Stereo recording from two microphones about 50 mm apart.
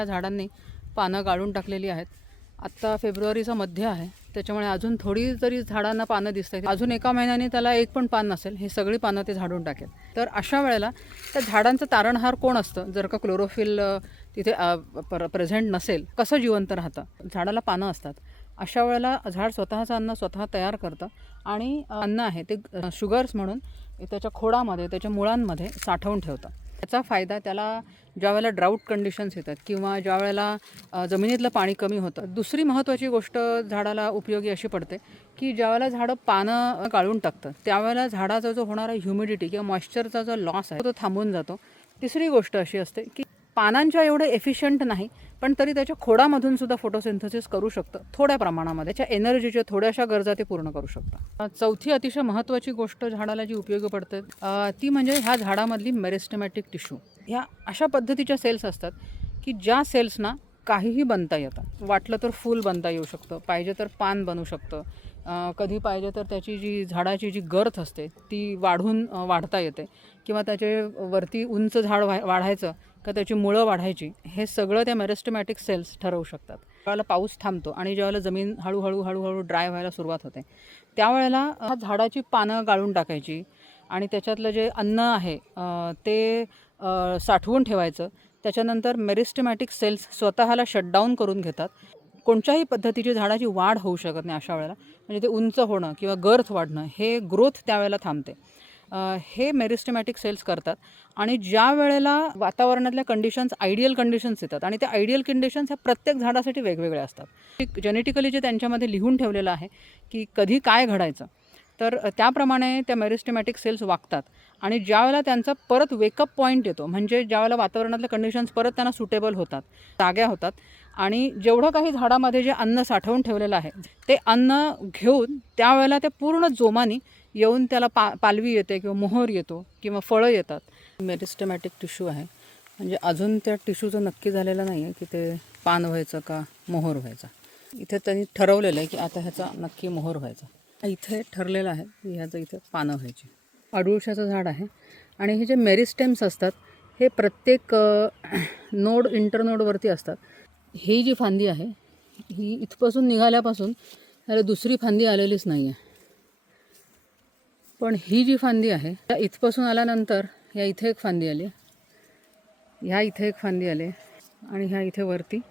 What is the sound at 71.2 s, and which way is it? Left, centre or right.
Speech, right.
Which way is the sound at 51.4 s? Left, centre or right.
Centre.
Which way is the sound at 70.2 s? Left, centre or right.
Right.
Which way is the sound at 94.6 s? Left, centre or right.
Right.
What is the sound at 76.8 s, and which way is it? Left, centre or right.
Speech, right.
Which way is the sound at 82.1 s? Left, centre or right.
Right.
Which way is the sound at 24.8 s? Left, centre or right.
Right.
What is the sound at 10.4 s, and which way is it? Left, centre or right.
Speech, centre.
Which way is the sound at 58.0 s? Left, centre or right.
Right.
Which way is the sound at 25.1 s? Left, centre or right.
Right.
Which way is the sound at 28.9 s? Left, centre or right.
Centre.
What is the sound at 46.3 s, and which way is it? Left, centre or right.
Speech, right.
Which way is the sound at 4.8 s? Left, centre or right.
Right.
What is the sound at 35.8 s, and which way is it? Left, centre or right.
Speech, centre.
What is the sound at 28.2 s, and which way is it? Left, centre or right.
Speech, right.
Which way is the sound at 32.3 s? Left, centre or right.
Centre.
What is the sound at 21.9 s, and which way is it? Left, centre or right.
Speech, right.